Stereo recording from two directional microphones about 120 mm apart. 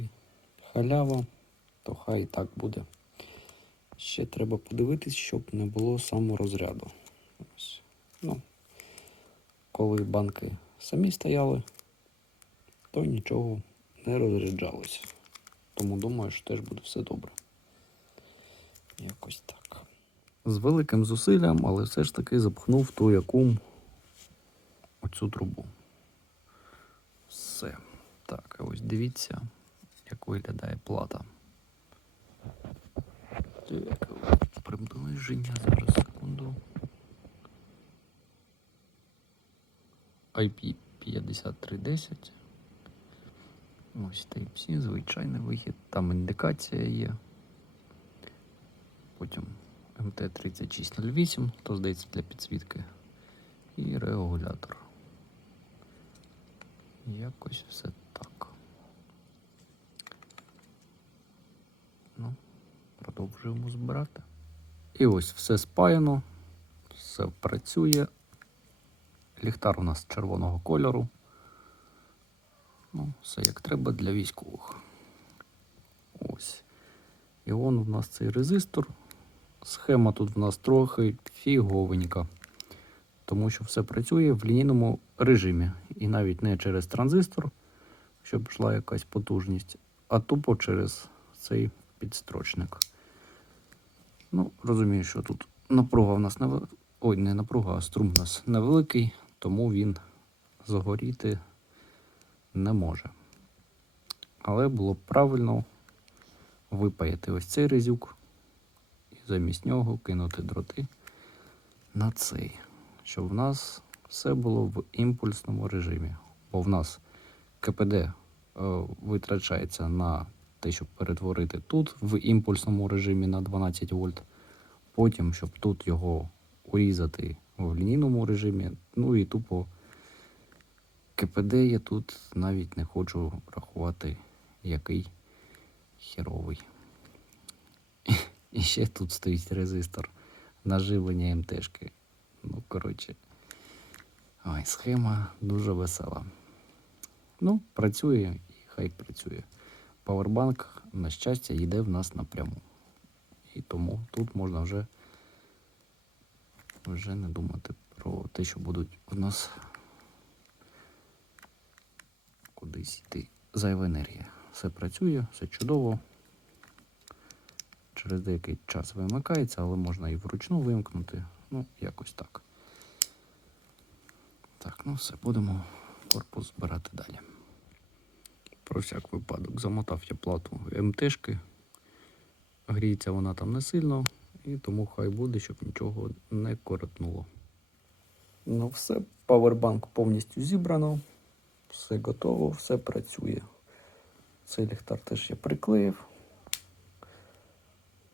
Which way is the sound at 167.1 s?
40° right (ahead or behind).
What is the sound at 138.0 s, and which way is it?
Speech, 40° right (ahead or behind).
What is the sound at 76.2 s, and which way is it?
Speech, 25° right (ahead or behind).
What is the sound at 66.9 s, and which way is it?
Speech, 30° right (ahead or behind).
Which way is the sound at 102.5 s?
25° right (ahead or behind).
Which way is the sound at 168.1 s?
25° right (ahead or behind).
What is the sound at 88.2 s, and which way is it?
Speech, 20° right (ahead or behind).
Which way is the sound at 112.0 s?
30° right (ahead or behind).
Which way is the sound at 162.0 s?
25° right (ahead or behind).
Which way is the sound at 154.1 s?
30° right (ahead or behind).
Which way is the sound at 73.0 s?
35° right (ahead or behind).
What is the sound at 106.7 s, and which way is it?
Speech, 30° right (ahead or behind).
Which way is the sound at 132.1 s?
30° right (ahead or behind).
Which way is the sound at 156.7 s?
30° right (ahead or behind).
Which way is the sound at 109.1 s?
30° right (ahead or behind).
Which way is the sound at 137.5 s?
35° right (ahead or behind).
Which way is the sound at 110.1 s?
30° right (ahead or behind).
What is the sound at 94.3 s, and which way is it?
Speech, 25° right (ahead or behind).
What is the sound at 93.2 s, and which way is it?
Sniff, 20° right (ahead or behind).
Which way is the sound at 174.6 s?
35° right (ahead or behind).